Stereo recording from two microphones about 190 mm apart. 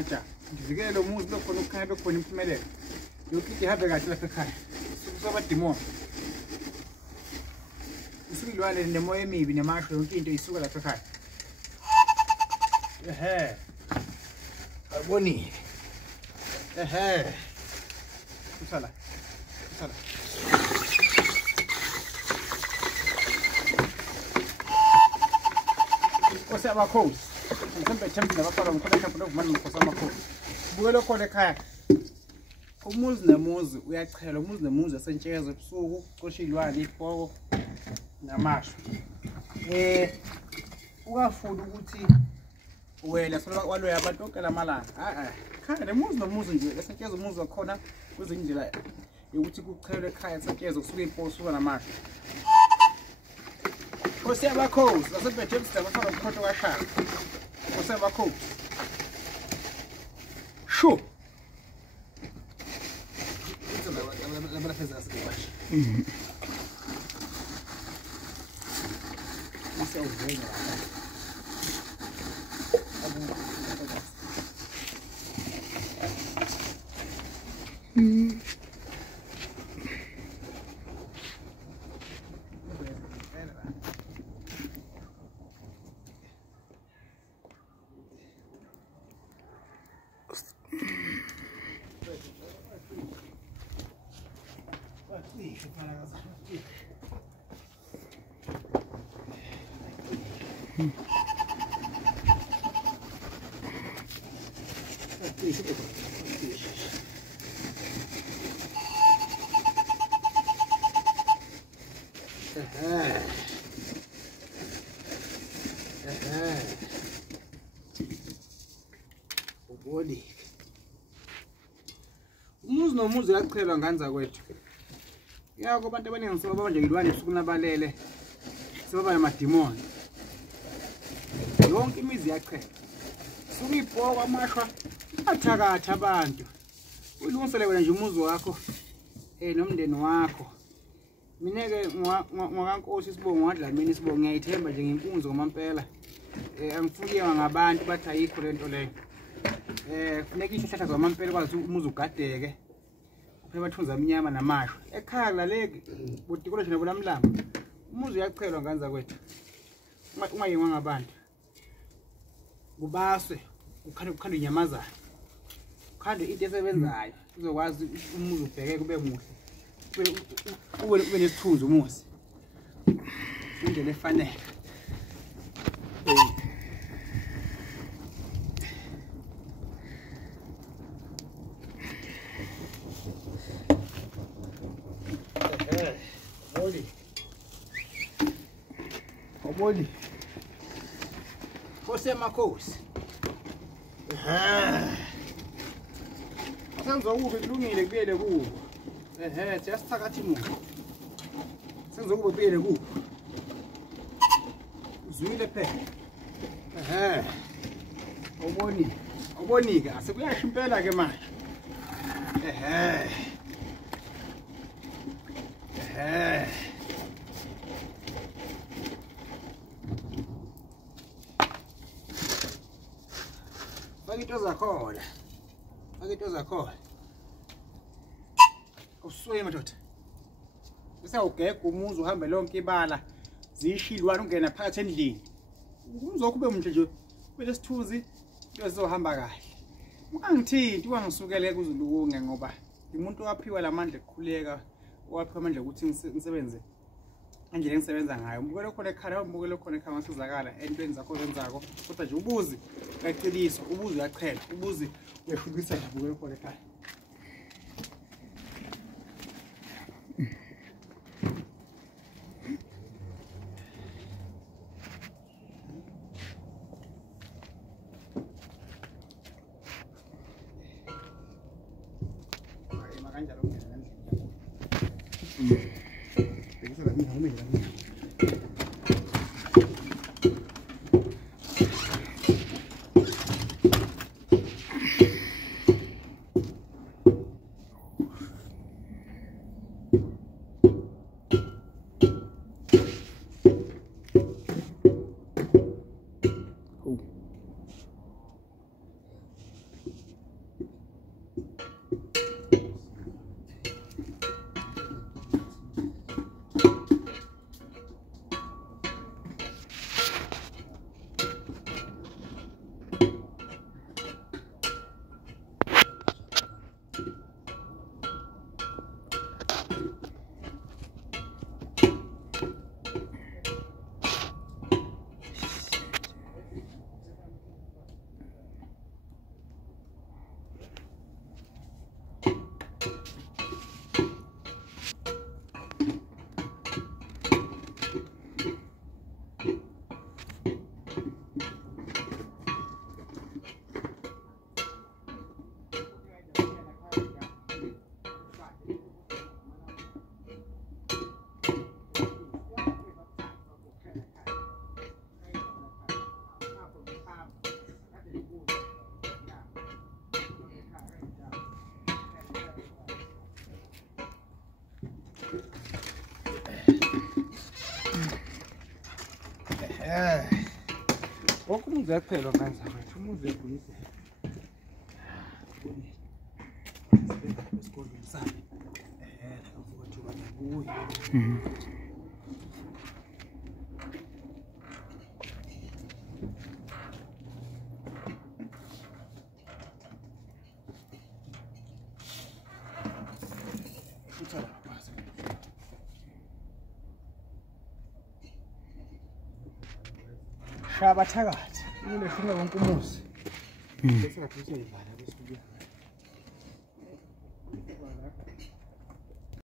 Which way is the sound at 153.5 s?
10° right (ahead or behind).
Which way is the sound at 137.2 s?
10° right (ahead or behind).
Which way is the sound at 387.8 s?
20° right (ahead or behind).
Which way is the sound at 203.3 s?
35° left (ahead or behind).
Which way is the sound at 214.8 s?
35° left (ahead or behind).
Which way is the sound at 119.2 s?
15° right (ahead or behind).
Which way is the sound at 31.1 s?
15° right (ahead or behind).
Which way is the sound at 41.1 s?
Centre (ahead or behind).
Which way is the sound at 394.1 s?
25° right (ahead or behind).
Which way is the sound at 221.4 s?
15° right (ahead or behind).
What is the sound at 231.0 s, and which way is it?
Speech, 5° right (ahead or behind).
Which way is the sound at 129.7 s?
55° left (ahead or behind).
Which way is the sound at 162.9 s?
Centre (ahead or behind).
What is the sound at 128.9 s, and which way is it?
Speech, 10° right (ahead or behind).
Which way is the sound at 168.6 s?
5° right (ahead or behind).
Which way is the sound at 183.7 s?
45° right (ahead or behind).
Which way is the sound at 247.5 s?
5° right (ahead or behind).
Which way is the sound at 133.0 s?
55° left (ahead or behind).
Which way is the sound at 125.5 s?
10° right (ahead or behind).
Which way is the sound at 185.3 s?
35° right (ahead or behind).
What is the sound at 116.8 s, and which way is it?
Crushing, 55° left (ahead or behind).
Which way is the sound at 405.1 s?
50° right (ahead or behind).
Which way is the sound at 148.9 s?
50° left (ahead or behind).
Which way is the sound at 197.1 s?
40° left (ahead or behind).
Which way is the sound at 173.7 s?
Centre (ahead or behind).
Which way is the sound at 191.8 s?
5° right (ahead or behind).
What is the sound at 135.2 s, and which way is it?
Speech, 10° right (ahead or behind).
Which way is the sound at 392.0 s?
35° right (ahead or behind).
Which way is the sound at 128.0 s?
50° left (ahead or behind).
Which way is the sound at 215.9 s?
Centre (ahead or behind).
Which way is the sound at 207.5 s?
40° left (ahead or behind).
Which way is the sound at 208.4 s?
40° left (ahead or behind).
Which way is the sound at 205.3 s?
15° right (ahead or behind).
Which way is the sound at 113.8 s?
50° left (ahead or behind).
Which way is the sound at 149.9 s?
15° right (ahead or behind).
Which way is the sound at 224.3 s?
5° right (ahead or behind).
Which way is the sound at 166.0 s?
5° left (ahead or behind).